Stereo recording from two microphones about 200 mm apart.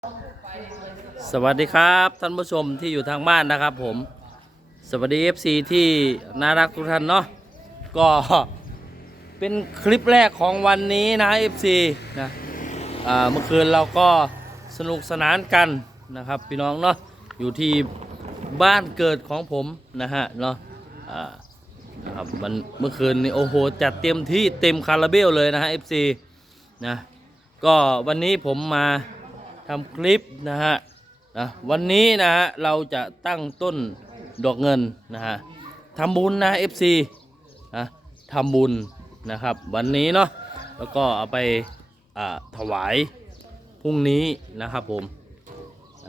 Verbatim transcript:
สวัสดีครับท่านผู้ชมที่อยู่ทางบ้านนะครับผมสวัสดี เอฟ ซี ที่น่ารักทุกท่านเนาะก็เป็นคลิปแรกของวันนี้นะ เอฟ ซี นะเมื่อคืนเราก็สนุกสนานกันนะครับพี่น้องเนาะอยู่ที่บ้านเกิดของผมนะฮะเนาะนะครับมันเมื่อคืนนี้โอ้โหจัดเต็มที่เต็มคาราเบลเลยนะฮะ เอฟ ซี นะก็วันนี้ผมมาทำคลิปนะฮะนะวันนี้นะฮะเราจะตั้งต้นดอกเงินนะฮะทำบุญนะ เอฟ ซี นะทำบุญนะครับวันนี้เนาะแล้วก็เอาไปถวายพรุ่งนี้นะครับผม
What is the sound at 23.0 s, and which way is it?
A man's voice, centre (ahead or behind).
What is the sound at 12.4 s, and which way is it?
Vehicle, 45° left (ahead or behind).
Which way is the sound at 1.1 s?
Centre (ahead or behind).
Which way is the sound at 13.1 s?
Centre (ahead or behind).